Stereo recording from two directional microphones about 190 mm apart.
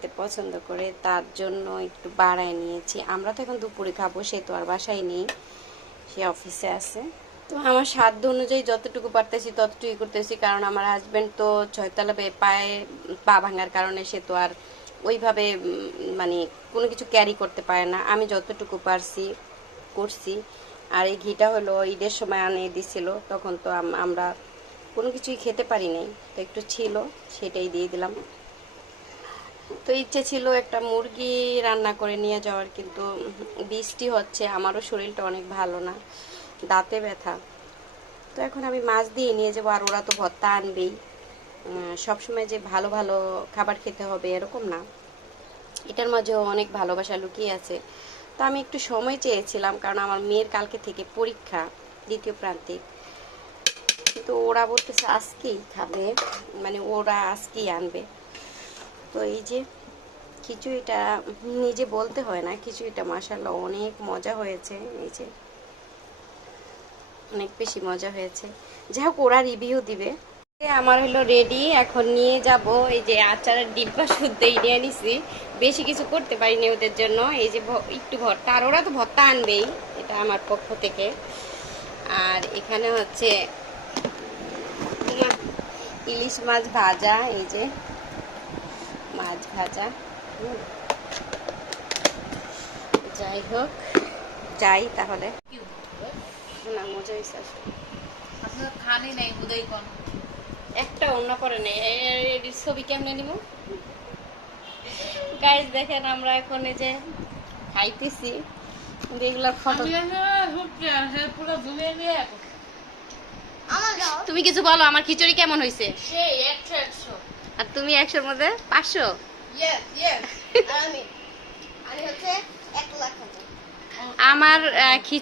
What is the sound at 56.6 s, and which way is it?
A woman's voice, 30° right (ahead or behind).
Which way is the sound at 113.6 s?
Centre (ahead or behind).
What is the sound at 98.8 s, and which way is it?
A woman's voice, 45° left (ahead or behind).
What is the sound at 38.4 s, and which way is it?
A woman's voice, 20° right (ahead or behind).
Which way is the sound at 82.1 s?
25° right (ahead or behind).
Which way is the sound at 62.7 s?
20° right (ahead or behind).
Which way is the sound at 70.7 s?
35° right (ahead or behind).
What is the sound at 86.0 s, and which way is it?
Speech, 15° right (ahead or behind).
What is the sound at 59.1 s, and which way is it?
A woman's voice, 30° right (ahead or behind).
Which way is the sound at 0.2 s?
30° right (ahead or behind).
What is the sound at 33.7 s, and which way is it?
A woman's voice, 30° right (ahead or behind).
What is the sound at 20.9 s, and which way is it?
A woman's voice, 30° right (ahead or behind).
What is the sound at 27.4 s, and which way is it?
A woman's voice, 30° right (ahead or behind).